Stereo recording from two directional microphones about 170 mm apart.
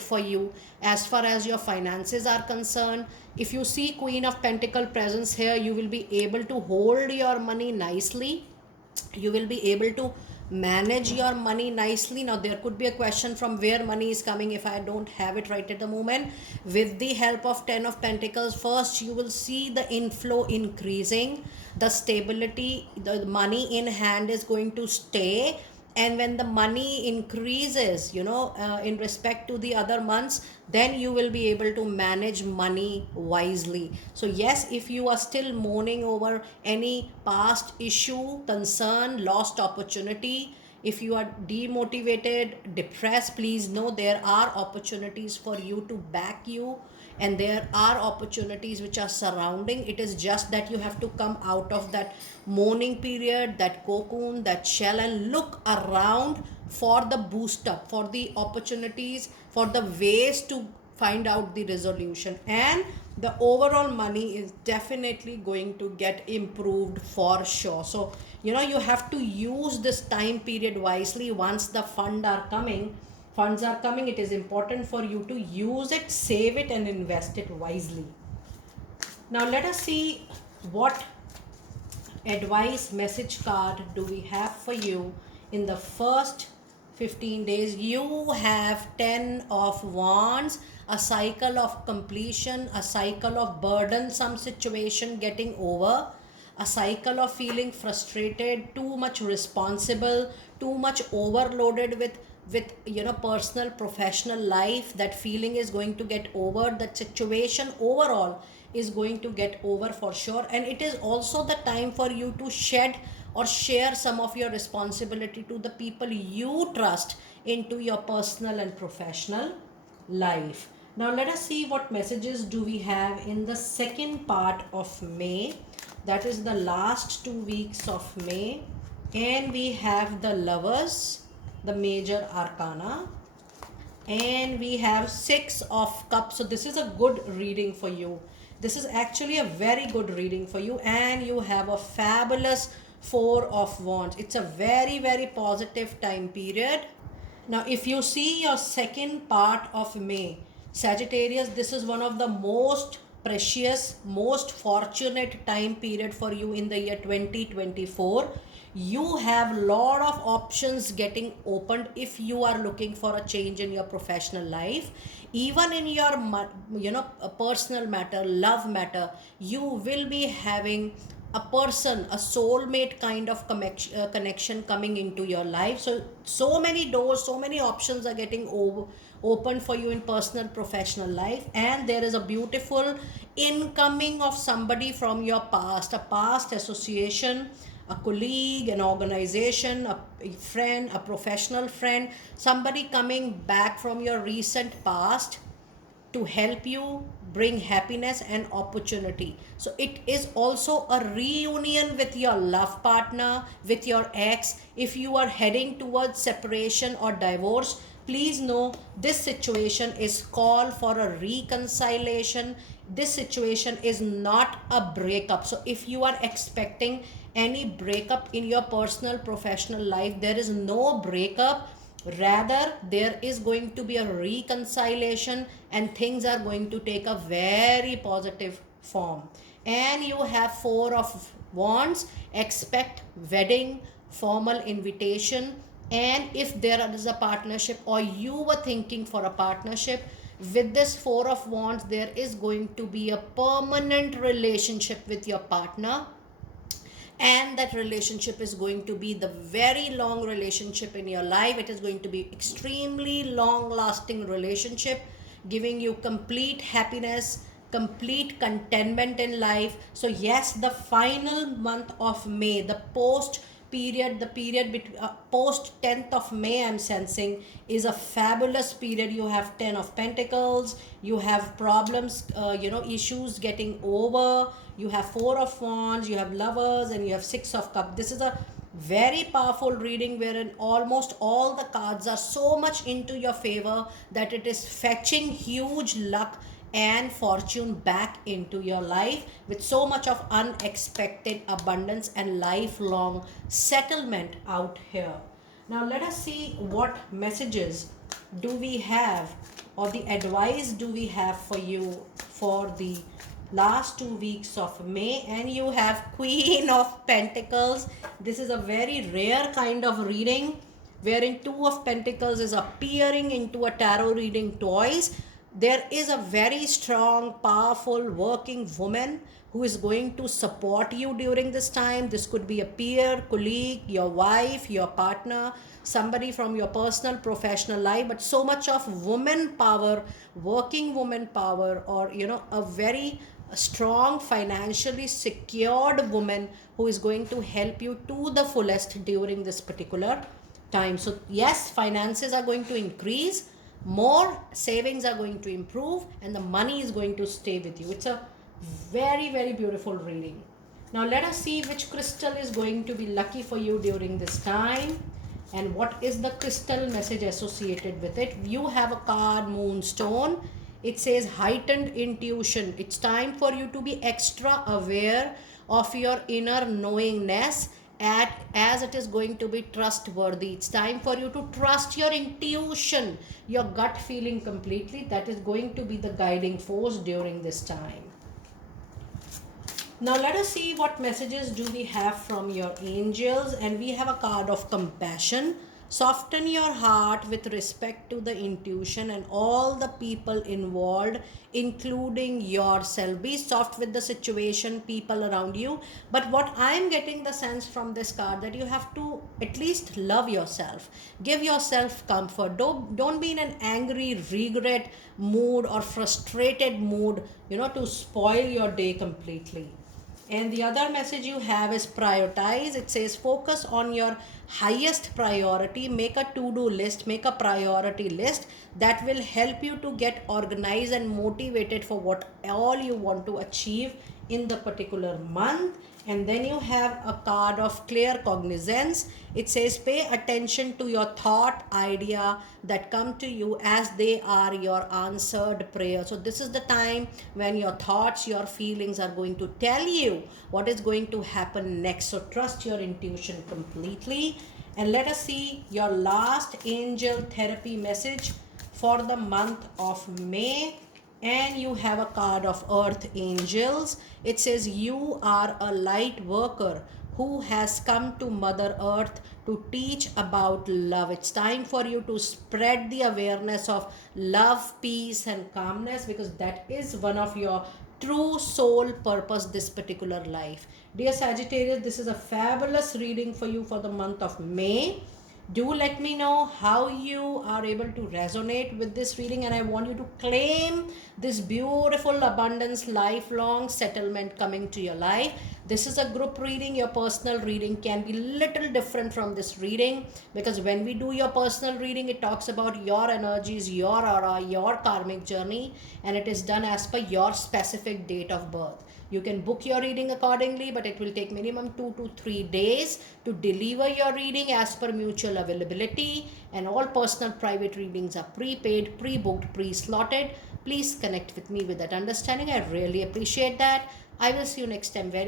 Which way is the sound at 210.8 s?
50° right (ahead or behind).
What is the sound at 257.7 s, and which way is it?
A woman's voice, 50° right (ahead or behind).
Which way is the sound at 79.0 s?
15° right (ahead or behind).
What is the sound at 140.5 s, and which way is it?
Speech, 45° right (ahead or behind).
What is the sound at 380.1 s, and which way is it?
A woman's voice, 40° right (ahead or behind).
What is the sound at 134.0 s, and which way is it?
A woman's voice, 40° right (ahead or behind).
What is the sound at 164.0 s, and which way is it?
A woman's voice, 50° right (ahead or behind).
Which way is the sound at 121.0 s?
35° right (ahead or behind).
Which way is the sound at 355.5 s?
45° right (ahead or behind).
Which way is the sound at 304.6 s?
35° right (ahead or behind).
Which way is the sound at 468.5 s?
45° right (ahead or behind).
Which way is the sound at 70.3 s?
50° right (ahead or behind).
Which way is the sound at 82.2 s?
40° right (ahead or behind).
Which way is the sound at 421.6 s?
50° right (ahead or behind).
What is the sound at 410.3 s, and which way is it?
A woman's voice, 40° right (ahead or behind).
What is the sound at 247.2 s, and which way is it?
A woman's voice, 50° right (ahead or behind).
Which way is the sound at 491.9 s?
50° right (ahead or behind).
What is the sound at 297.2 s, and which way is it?
A woman's voice, 45° right (ahead or behind).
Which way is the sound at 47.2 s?
50° right (ahead or behind).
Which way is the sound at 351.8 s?
45° right (ahead or behind).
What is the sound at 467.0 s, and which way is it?
A woman's voice, 40° right (ahead or behind).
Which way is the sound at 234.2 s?
50° right (ahead or behind).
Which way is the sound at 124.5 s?
45° right (ahead or behind).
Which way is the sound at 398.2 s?
45° right (ahead or behind).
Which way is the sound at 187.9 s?
45° right (ahead or behind).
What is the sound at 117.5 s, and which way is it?
A woman's voice, 45° right (ahead or behind).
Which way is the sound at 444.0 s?
45° right (ahead or behind).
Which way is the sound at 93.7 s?
45° right (ahead or behind).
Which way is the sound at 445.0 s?
45° right (ahead or behind).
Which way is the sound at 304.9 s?
45° right (ahead or behind).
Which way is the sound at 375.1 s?
40° right (ahead or behind).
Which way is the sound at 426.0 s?
40° right (ahead or behind).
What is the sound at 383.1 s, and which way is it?
A woman's voice, 40° right (ahead or behind).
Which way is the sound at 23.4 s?
50° right (ahead or behind).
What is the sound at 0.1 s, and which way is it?
A woman's voice, 50° right (ahead or behind).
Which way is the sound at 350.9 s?
40° right (ahead or behind).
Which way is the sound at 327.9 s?
50° right (ahead or behind).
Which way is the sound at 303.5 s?
45° right (ahead or behind).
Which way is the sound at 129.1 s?
40° right (ahead or behind).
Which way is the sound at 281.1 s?
50° right (ahead or behind).